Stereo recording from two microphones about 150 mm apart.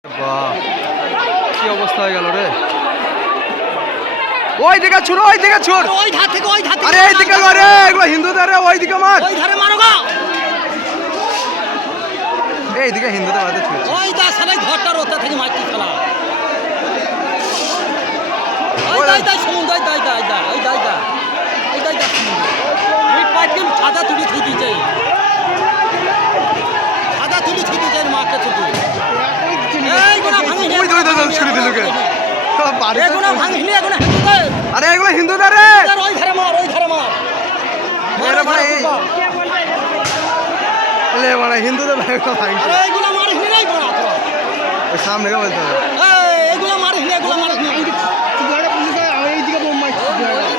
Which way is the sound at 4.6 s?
5° right (ahead or behind).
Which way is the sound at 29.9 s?
40° right (ahead or behind).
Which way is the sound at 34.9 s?
20° right (ahead or behind).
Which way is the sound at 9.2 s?
40° right (ahead or behind).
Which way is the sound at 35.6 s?
10° right (ahead or behind).